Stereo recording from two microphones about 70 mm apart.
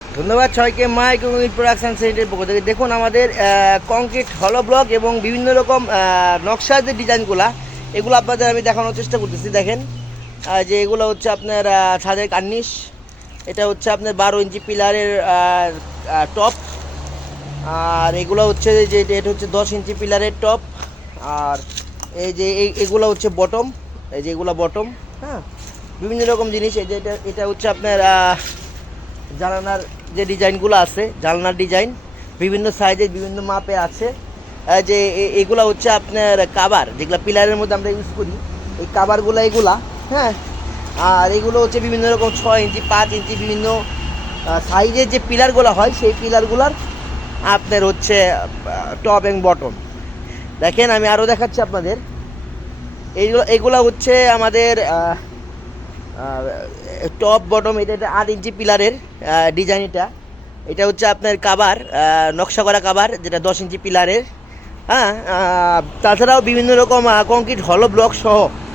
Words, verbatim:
ধন্যবাদ সবাইকে মাইক এবং ইট প্রোডাকশন সেন্টারের পক্ষ থেকে। দেখুন আমাদের কংক্রিট হলো ব্লক এবং বিভিন্ন রকম নকশার যে ডিজাইনগুলো এগুলো আপনাদের আমি দেখানোর চেষ্টা করতেছি। দেখেন যে এগুলো হচ্ছে আপনার ছাদের কার্নিশ, এটা হচ্ছে আপনার বারো ইঞ্চি পিলারের টপ, আর এগুলো হচ্ছে যে এটা হচ্ছে দশ ইঞ্চি পিলারের টপ, আর এই যে এগুলো হচ্ছে বটম, এই যে এগুলো বটম। হ্যাঁ, বিভিন্ন রকম জিনিস। এই যে এটা এটা হচ্ছে আপনার জানালার যে ডিজাইনগুলো আছে, জানলার ডিজাইন বিভিন্ন সাইজে বিভিন্ন মাপে আছে। যে এগুলো হচ্ছে আপনার কাভার, যেগুলো পিলারের মধ্যে আমরা ইউজ করি, এই কাভারগুলো এগুলা। হ্যাঁ, আর এগুলো হচ্ছে বিভিন্ন রকম ছয় ইঞ্চি পাঁচ ইঞ্চি বিভিন্ন সাইজের যে পিলারগুলো হয় সেই পিলারগুলার আপনার হচ্ছে টপ এবং বটম। দেখেন আমি আরও দেখাচ্ছি আপনাদের। এইগুলো এগুলো হচ্ছে আমাদের টপ বটম। এটা এটা আট ইঞ্চি পিলারের ডিজাইন। এটা এটা হচ্ছে আপনার কাভার, নকশা করা কাভার, যেটা দশ ইঞ্চি পিলারের। হ্যাঁ, তাছাড়াও বিভিন্ন রকম কংক্রিট হলো ব্লক সহ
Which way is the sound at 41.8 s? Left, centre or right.
Left.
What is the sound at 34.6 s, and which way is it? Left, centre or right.
A man's voice, left.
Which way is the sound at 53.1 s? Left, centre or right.
Left.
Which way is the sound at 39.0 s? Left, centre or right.
Left.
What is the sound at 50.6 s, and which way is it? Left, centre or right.
Speech, left.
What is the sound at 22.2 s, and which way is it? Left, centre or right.
Speech, left.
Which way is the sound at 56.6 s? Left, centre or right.
Left.